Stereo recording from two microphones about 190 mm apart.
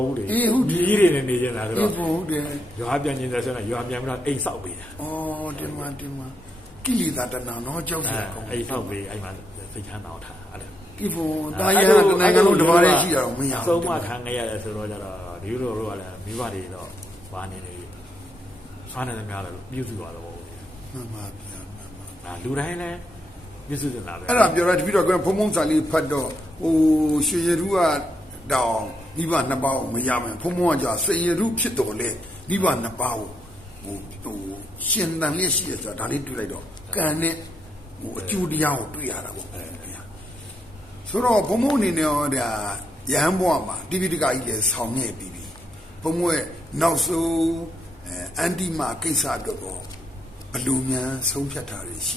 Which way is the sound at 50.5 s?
Centre (ahead or behind).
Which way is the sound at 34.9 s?
5° left (ahead or behind).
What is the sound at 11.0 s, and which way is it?
A man's voice, 10° left (ahead or behind).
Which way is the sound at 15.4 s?
5° left (ahead or behind).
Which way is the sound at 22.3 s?
5° left (ahead or behind).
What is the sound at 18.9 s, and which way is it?
A man's voice, 10° left (ahead or behind).